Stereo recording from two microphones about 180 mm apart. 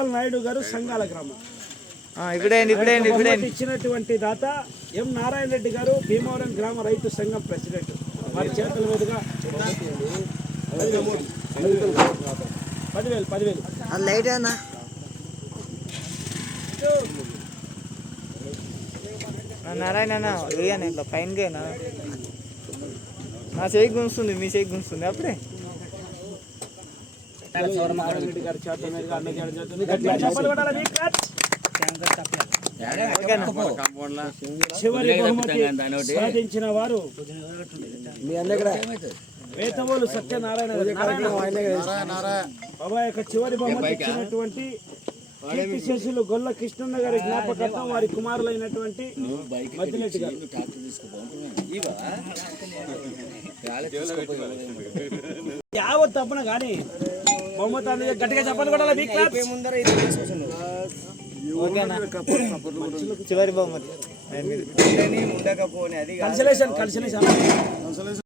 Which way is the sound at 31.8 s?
40° right (ahead or behind).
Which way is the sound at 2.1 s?
5° left (ahead or behind).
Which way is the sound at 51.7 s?
55° right (ahead or behind).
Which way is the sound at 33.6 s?
15° right (ahead or behind).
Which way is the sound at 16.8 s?
65° right (ahead or behind).